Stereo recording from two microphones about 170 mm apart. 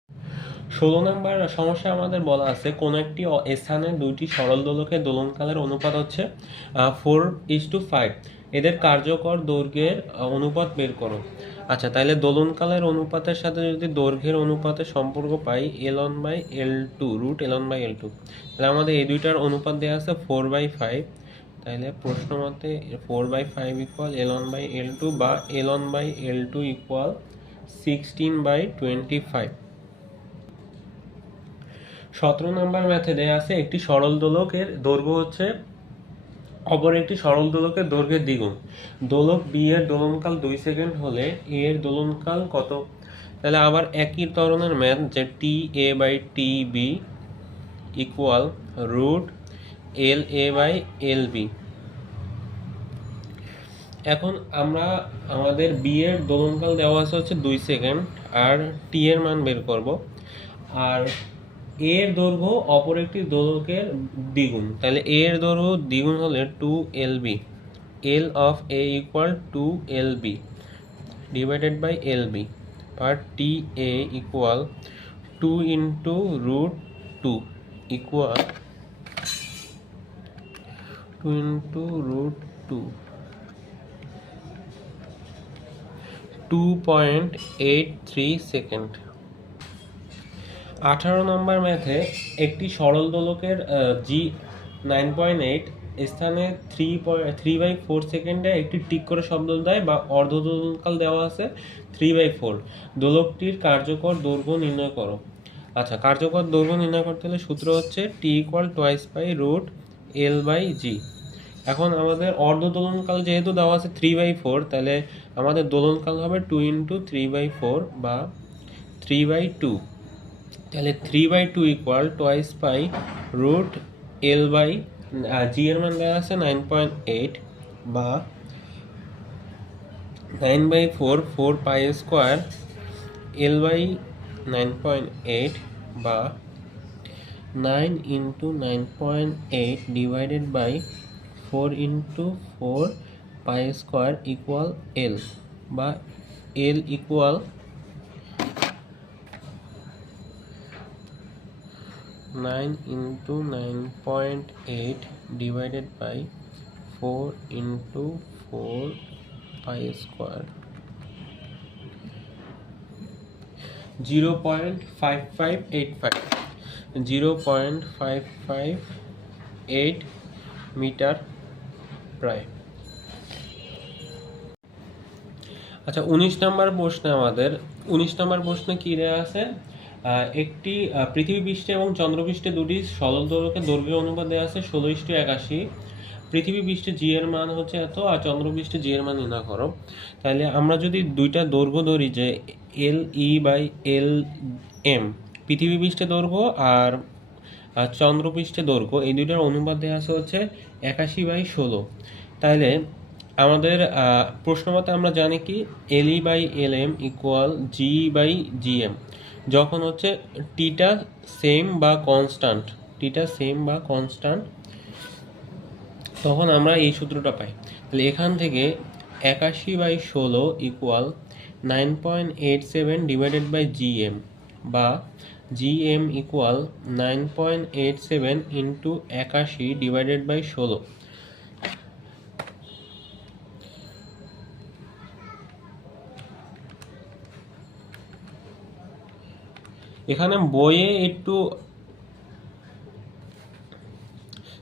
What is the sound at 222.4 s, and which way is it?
Speech, 50° right (ahead or behind).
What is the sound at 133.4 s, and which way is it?
Speech, 40° right (ahead or behind).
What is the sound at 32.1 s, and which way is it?
Speech, 45° right (ahead or behind).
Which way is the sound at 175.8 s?
40° right (ahead or behind).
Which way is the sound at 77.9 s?
30° right (ahead or behind).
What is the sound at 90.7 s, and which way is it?
Speech, 45° right (ahead or behind).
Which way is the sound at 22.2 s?
40° right (ahead or behind).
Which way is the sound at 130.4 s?
40° right (ahead or behind).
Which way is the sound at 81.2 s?
30° right (ahead or behind).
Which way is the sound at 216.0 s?
55° right (ahead or behind).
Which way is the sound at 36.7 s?
35° right (ahead or behind).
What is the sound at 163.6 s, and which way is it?
Speech, 35° right (ahead or behind).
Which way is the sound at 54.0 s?
40° right (ahead or behind).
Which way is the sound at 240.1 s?
35° right (ahead or behind).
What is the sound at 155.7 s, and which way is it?
Speech, 30° right (ahead or behind).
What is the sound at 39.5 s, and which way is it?
Speech, 25° right (ahead or behind).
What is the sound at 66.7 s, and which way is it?
Speech, 35° right (ahead or behind).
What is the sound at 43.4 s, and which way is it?
Speech, 35° right (ahead or behind).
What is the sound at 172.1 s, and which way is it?
A man's voice, 35° right (ahead or behind).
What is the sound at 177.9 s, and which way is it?
Speech, 35° right (ahead or behind).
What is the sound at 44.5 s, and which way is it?
Speech, 35° right (ahead or behind).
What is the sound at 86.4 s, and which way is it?
Speech, 40° right (ahead or behind).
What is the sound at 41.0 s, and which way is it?
Speech, 40° right (ahead or behind).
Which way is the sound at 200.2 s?
55° right (ahead or behind).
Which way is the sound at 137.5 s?
45° right (ahead or behind).